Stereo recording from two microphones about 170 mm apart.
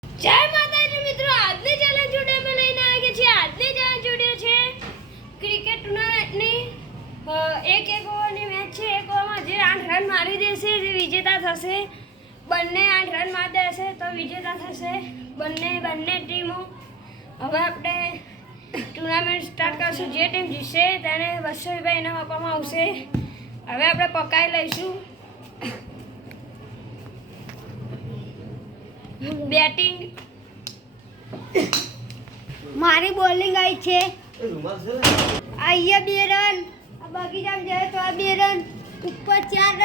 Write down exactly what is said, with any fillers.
જય માતાજી મિત્રો, આજની ચેલેન્જ વિડીયોમાં લઈને આવી ગયા છીએ. આજની ચેલેન્જ વિડીયો છે ક્રિકેટ ટુર્નામેન્ટની એક એક ઓવરની મેચ છે. એક ઓવરમાં જે આઠ રન મારી દેશે જે વિજેતા થશે. બંને આઠ રન મારી દેશે તો વિજેતા થશે બંને બંને ટીમો. હવે આપણે ટુર્નામેન્ટ સ્ટાર્ટ કરશું. જે ટીમ જીતશે તેને બસો રૂપિયા ઇનામ આપવામાં આવશે. હવે આપણે પકાઈ લઈશું. બેટિંગ મારી બોલિંગ આવી છે. અહીંયા બે રન, બગીચામાં જાય તો આ બે રન, ઉપર ચાર રન.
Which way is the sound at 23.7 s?
15° left (ahead or behind).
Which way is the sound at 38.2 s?
20° left (ahead or behind).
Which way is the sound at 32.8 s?
15° left (ahead or behind).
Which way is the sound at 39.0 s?
85° left.